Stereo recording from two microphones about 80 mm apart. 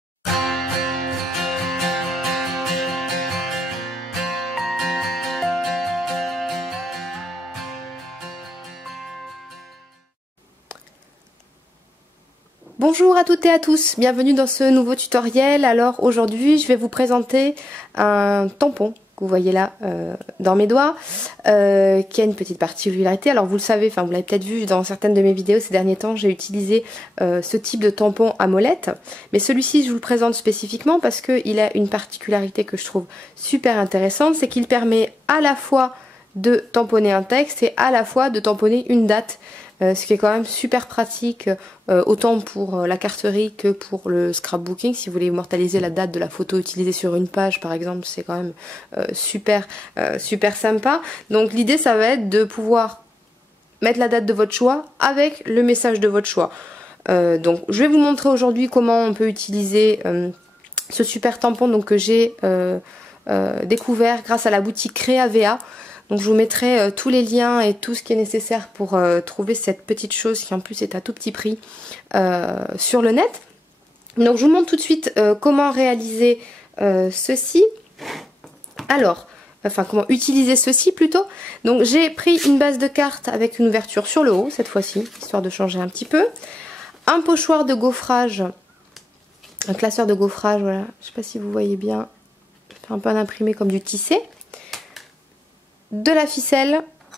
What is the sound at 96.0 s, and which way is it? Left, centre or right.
Speech, centre.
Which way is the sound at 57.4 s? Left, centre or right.
Centre.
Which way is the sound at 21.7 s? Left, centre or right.
Centre.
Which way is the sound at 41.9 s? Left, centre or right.
Centre.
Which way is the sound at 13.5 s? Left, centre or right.
Centre.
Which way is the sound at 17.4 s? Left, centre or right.
Centre.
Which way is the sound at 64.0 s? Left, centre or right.
Centre.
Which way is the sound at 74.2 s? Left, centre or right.
Centre.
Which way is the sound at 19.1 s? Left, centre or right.
Right.